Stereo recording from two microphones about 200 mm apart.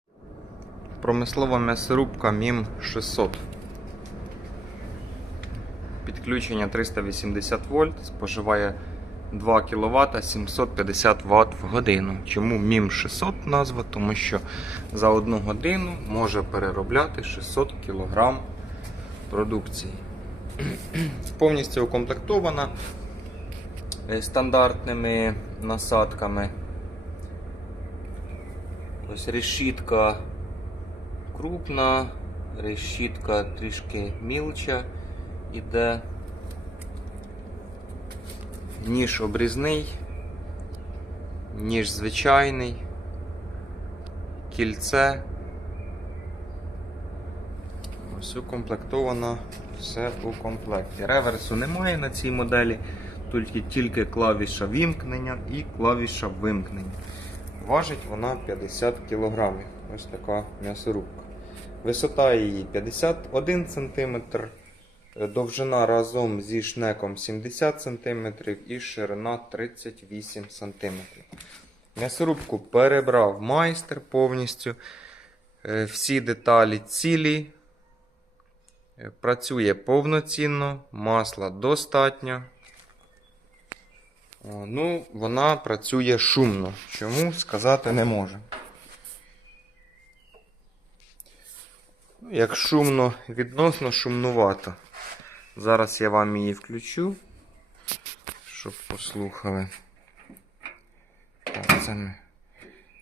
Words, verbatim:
Промислова м'ясорубка Мім шістсот. Підключення триста вісімдесят вольт, споживає два кіловата, сімсот п'ятдесят ватт в годину. Чому Мім шістсот назва? Тому що за одну годину може переробляти шістсот кілограм продукції. Повністю укомплектована стандартними насадками. Ось решітка крупна, решітка трішки мілча іде. Ніж обрізний, ніж звичайний, кільце. Ось укомплектовано все у комплекті. Реверсу немає на цій моделі, тільки, тільки клавіша вімкнення і клавіша вимкнення. Важить вона п'ятдесят кілограмів. Ось така м'ясорубка. Висота її п'ятдесят один сантиметр, довжина разом зі шнеком сімдесят сантиметрів і ширина тридцять вісім сантиметрів. М'ясорубку перебрав майстер повністю. Всі деталі цілі. Працює повноцінно, масла достатньо. Ну, вона працює шумно. Чому, сказати не можу. Як шумно, відносно шумнувато. Зараз я вам її включу, щоб послухали. Так, це ми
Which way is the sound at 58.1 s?
10° left (ahead or behind).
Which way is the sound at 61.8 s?
10° left (ahead or behind).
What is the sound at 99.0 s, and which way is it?
Speech, 10° left (ahead or behind).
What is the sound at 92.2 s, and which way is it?
Speech, 5° right (ahead or behind).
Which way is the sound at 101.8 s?
15° left (ahead or behind).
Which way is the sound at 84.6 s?
10° left (ahead or behind).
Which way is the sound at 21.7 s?
Centre (ahead or behind).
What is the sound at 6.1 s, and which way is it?
Speech, 5° right (ahead or behind).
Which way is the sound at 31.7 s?
20° left (ahead or behind).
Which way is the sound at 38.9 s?
15° left (ahead or behind).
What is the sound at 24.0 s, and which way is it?
Speech, 15° left (ahead or behind).